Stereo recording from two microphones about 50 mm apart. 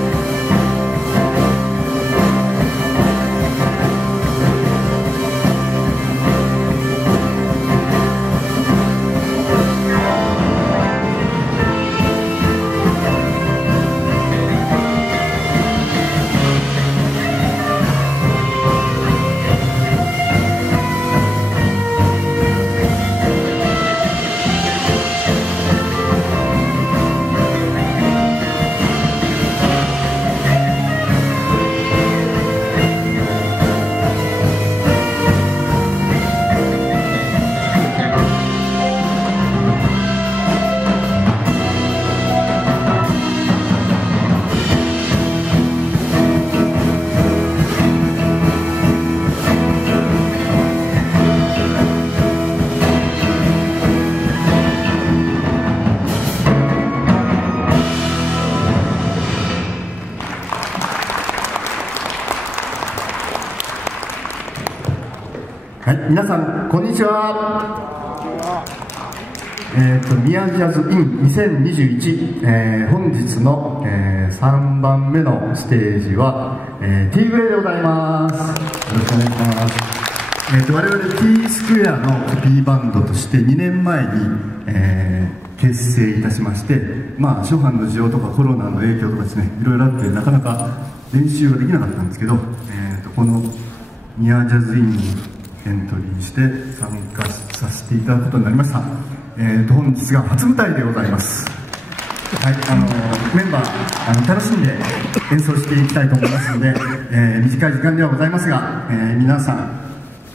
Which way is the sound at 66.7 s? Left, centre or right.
Right.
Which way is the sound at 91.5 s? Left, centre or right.
Right.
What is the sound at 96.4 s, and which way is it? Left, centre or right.
A man's voice, right.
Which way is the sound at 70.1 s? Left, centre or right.
Right.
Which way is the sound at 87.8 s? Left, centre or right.
Right.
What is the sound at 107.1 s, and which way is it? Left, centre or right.
A man's voice, right.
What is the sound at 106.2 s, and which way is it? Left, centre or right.
Speech, centre.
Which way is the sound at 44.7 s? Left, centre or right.
Right.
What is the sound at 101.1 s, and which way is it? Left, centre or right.
A man's voice, right.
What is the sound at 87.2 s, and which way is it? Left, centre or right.
A man's voice, right.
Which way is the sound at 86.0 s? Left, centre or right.
Right.